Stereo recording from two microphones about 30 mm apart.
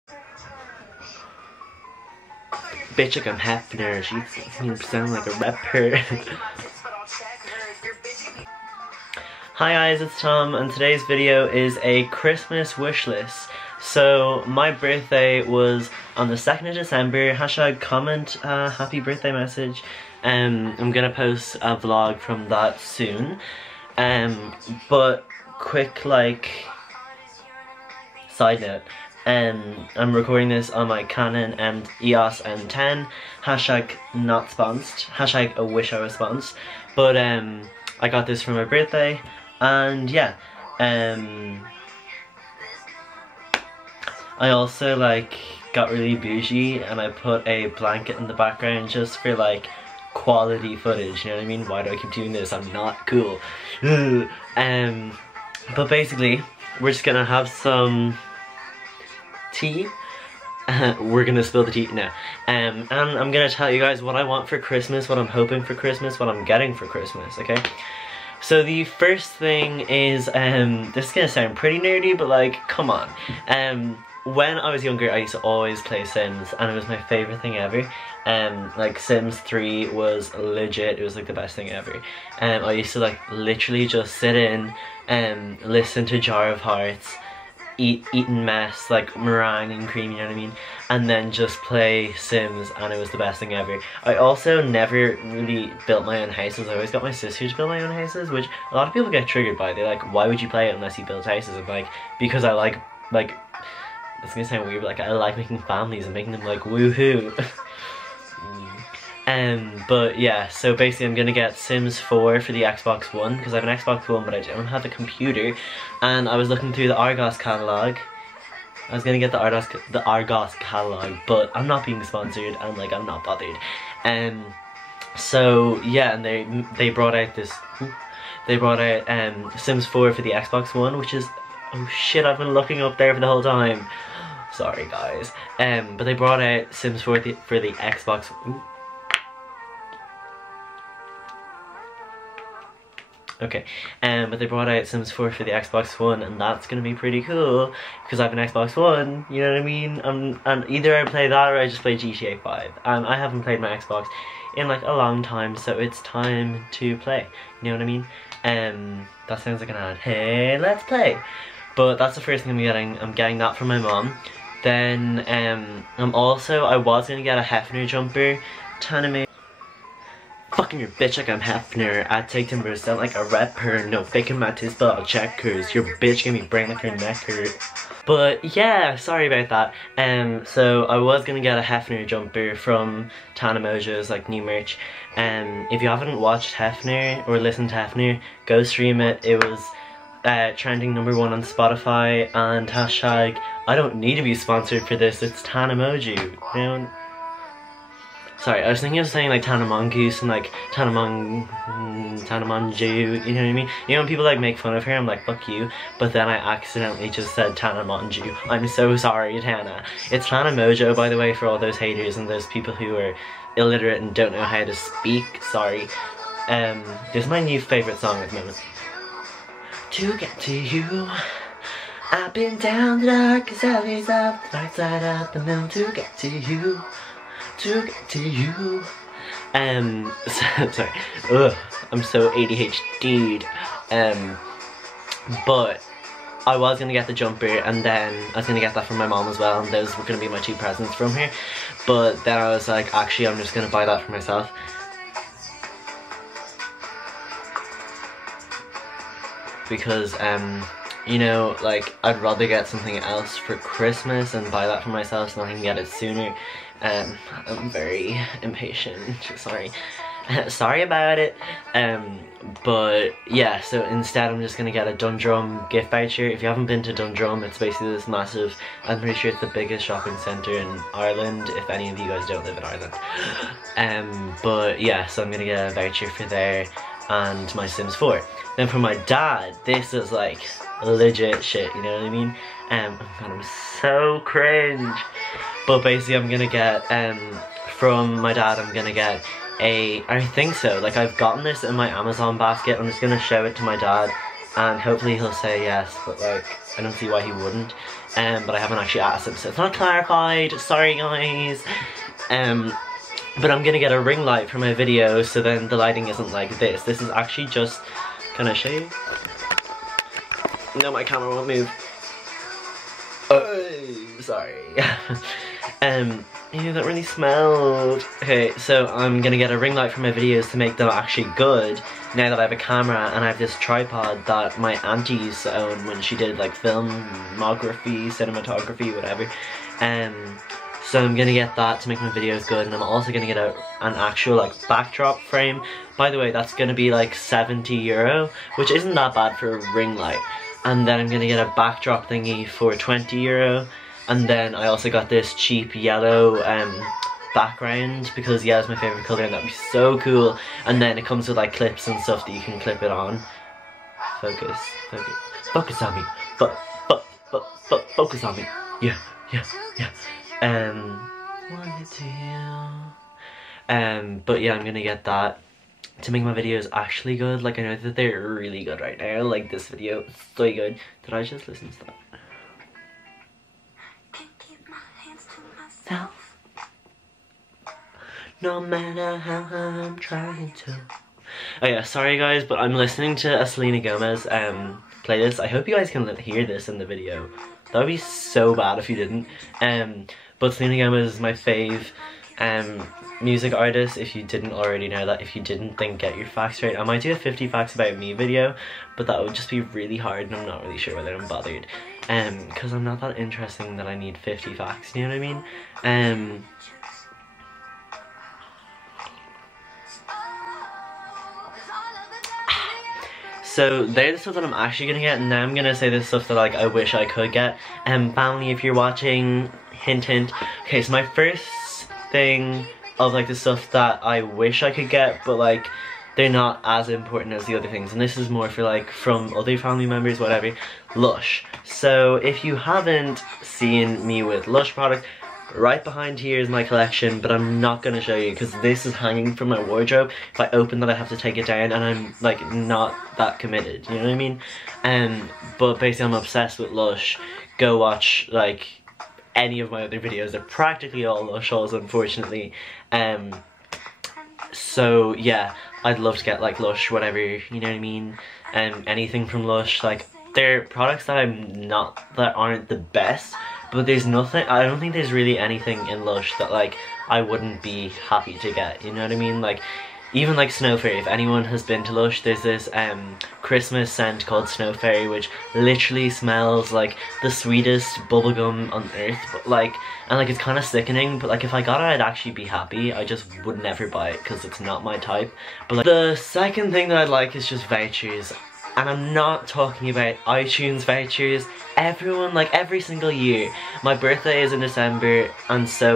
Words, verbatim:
Bitch, like I'm half nerd. She you sound like a rapper. Hi guys, it's Tom, and today's video is a Christmas wish list. So my birthday was on the second of December. Hashtag comment uh, happy birthday message. Um, I'm gonna post a vlog from that soon. Um, but quick like side note. Um, I'm recording this on my Canon and E O S M ten. Hashtag not sponsored. Hashtag I wish I was sponsored. But um, I got this for my birthday, and yeah. Um, I also like got really bougie, and I put a blanket in the background just for like quality footage. You know what I mean? Why do I keep doing this? I'm not cool. um, but basically, we're just gonna have some tea. Uh, we're gonna spill the tea now. Um, and I'm gonna tell you guys what I want for Christmas, what I'm hoping for Christmas, what I'm getting for Christmas, okay? So the first thing is, um, this is gonna sound pretty nerdy, but like, come on. Um, when I was younger, I used to always play Sims, and it was my favorite thing ever. Um, like Sims three was legit, it was like the best thing ever. Um, I used to like literally just sit in and um, listen to Jar of Hearts, eat eating mess like meringue and cream, you know what I mean, and then just play Sims, and it was the best thing ever. I also never really built my own houses. I always got my sister to build my own houses, which a lot of people get triggered by. They're like, why would you play it unless you build houses? I'm like, because I like like it's gonna sound weird, but like I like making families and making them like woohoo. Um, but yeah, so basically I'm gonna get Sims four for the Xbox One, because I have an Xbox One but I don't have a computer, and I was looking through the Argos catalogue. I was gonna get the Argos, the Argos catalogue, but I'm not being sponsored, and like I'm not bothered. Um, so yeah, and they they brought out this, they brought out um, Sims four for the Xbox One, which is, oh shit, I've been looking up there for the whole time. Sorry guys. Um, but they brought out Sims four for the, for the Xbox. Ooh. Okay, um, but they brought out Sims four for the Xbox One, and that's gonna be pretty cool because I have an Xbox One. You know what I mean? Um, and either I play that or I just play G T A five. And I haven't played my Xbox in like a long time, so it's time to play. You know what I mean? Um, that sounds like an ad. Hey, let's play. But that's the first thing I'm getting. I'm getting that from my mom. Then um, I'm also I was gonna get a Hefner jumper. Tanime. Fucking your bitch like I'm Hefner. I take ten percent like a rapper. No faking my tits but I'll checkers. Your bitch gave me brain like her neck hurt. But yeah, sorry about that. Um, so I was gonna get a Hefner jumper from Tanamojo's like new merch. Um, if you haven't watched Hefner or listened to Hefner, go stream it. It was uh, trending number one on Spotify, and hashtag I don't need to be sponsored for this. It's Tanamojo. You know? Sorry, I was thinking of saying like Tana Mongoose and like Tana Mon Tana Monju, you know what I mean? You know when people like make fun of her, I'm like, fuck you, but then I accidentally just said Tana Monju. I'm so sorry, Tana. It's Tanamojo, by the way, for all those haters and those people who are illiterate and don't know how to speak. Sorry. Um, this is my new favourite song at the moment. To get to you, I've been down the darkest alleys of the dark side of the moon to get to you. To get to you. Um, so, sorry, ugh, I'm so A D H D'd. Um, but I was gonna get the jumper, and then I was gonna get that from my mom as well, and those were gonna be my two presents from her. But then I was like, actually, I'm just gonna buy that for myself. because um you know, like, I'd rather get something else for Christmas and buy that for myself so I can get it sooner. Um, I'm very impatient, sorry. Sorry about it. Um, but yeah, so instead I'm just gonna get a Dundrum gift voucher. If you haven't been to Dundrum, it's basically this massive, I'm pretty sure it's the biggest shopping centre in Ireland, if any of you guys don't live in Ireland. Um, but yeah, so I'm gonna get a voucher for there and my Sims four. Then for my dad, this is like legit shit, you know what I mean? Um, oh God, I'm so cringe. But basically I'm gonna get, um, from my dad, I'm gonna get a, I think so, like I've gotten this in my Amazon basket. I'm just gonna show it to my dad and hopefully he'll say yes, but like, I don't see why he wouldn't. Um, but I haven't actually asked him, so it's not clarified, sorry guys. Um, but I'm gonna get a ring light for my video, so then the lighting isn't like this. This is actually just, can I show you? No, my camera won't move. Oh, sorry. um, ew, that really smelled. Okay, so I'm gonna get a ring light for my videos to make them actually good. Now that I have a camera and I have this tripod that my auntie used to own when she did like filmography, cinematography, whatever. Um, so I'm gonna get that to make my videos good, and I'm also gonna get a, an actual like backdrop frame. By the way, that's gonna be like seventy euro, which isn't that bad for a ring light. And then I'm gonna get a backdrop thingy for twenty euro. And then I also got this cheap yellow um, background because yellow's my favorite color and that'd be so cool. And then it comes with like clips and stuff that you can clip it on. Focus, focus, focus on me. Fo fo fo fo focus on me. Yeah, yeah, yeah. Um, wanted to you. Um, but yeah, I'm gonna get that to make my videos actually good. Like, I know that they're really good right now. Like, this video is so good. Did I just listen to that? No. No matter how I'm trying to. Oh yeah, sorry guys, but I'm listening to a Selena Gomez um playlist. I hope you guys can hear this in the video. That would be so bad if you didn't. Um, but Selena Gomez is my fave um music artist, if you didn't already know that. If you didn't, then get your facts right. I might do a fifty facts about me video, but that would just be really hard and I'm not really sure whether I'm bothered. Um, because I'm not that interesting that I need fifty facts, you know what I mean? Um, So they're the stuff that I'm actually gonna get, and now I'm gonna say the stuff that like I wish I could get. And um, family, if you're watching, hint hint. Okay, so my first thing of like the stuff that I wish I could get, but like they're not as important as the other things, and this is more for like from other family members, whatever. Lush. So if you haven't seen me with Lush product, right behind here is my collection, but I'm not gonna show you because this is hanging from my wardrobe. If I open that, I have to take it down, and I'm like not that committed, you know what I mean? Um, but basically I'm obsessed with Lush. Go watch like any of my other videos, they're practically all Lush hauls, unfortunately. Um, so yeah, I'd love to get like Lush, whatever, you know what I mean? Um, anything from Lush. Like, they're products that I'm not, that aren't the best, but there's nothing, I don't think there's really anything in Lush that like I wouldn't be happy to get, you know what I mean? Like, even like Snow Fairy, if anyone has been to Lush, there's this um, Christmas scent called Snow Fairy, which literally smells like the sweetest bubblegum on earth, but like, and like it's kind of sickening, but like if I got it I'd actually be happy. I just would never buy it because it's not my type. But like, the second thing that I'd like is just vouchers. And I'm not talking about iTunes vouchers. Everyone, like every single year, my birthday is in December, and so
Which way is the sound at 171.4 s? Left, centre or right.
Centre.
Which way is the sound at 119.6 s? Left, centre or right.
Centre.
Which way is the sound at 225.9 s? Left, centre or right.
Centre.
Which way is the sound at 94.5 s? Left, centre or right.
Centre.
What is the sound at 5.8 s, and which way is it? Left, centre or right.
Speech, centre.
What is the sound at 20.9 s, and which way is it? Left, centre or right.
Speech, centre.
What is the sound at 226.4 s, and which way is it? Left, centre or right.
Speech, left.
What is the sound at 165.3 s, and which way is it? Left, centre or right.
Speech, centre.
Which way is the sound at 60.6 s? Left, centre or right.
Centre.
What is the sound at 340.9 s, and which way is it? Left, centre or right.
Speech, centre.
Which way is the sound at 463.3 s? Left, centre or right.
Left.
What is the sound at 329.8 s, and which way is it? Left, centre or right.
Speech, centre.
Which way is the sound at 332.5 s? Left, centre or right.
Left.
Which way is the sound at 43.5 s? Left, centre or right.
Centre.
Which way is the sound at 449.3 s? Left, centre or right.
Centre.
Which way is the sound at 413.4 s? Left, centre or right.
Centre.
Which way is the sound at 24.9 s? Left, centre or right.
Centre.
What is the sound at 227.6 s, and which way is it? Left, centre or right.
Speech, left.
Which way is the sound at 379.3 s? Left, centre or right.
Centre.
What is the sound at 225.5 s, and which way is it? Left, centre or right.
Speech, left.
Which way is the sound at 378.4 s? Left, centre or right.
Centre.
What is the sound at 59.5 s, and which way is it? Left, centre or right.
Speech, centre.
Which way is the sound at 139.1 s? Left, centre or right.
Centre.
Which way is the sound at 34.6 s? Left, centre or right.
Centre.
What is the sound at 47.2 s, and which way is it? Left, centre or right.
Speech, centre.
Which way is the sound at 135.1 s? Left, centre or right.
Centre.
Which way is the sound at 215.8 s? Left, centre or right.
Left.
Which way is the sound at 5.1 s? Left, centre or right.
Left.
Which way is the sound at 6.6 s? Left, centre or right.
Left.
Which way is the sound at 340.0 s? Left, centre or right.
Centre.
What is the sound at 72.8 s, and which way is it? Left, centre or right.
Speech, centre.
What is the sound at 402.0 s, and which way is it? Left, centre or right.
Speech, centre.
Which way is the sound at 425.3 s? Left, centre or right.
Centre.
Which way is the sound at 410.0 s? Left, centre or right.
Left.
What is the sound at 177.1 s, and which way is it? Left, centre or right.
Speech, left.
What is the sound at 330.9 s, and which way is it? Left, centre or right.
Speech, centre.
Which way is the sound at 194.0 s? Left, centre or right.
Centre.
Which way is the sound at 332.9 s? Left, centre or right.
Centre.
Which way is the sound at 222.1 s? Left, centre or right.
Centre.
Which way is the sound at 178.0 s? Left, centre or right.
Centre.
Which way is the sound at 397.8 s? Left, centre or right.
Left.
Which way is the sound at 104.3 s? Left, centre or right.
Centre.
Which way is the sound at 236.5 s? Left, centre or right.
Centre.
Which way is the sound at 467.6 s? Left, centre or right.
Centre.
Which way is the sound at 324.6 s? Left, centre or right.
Centre.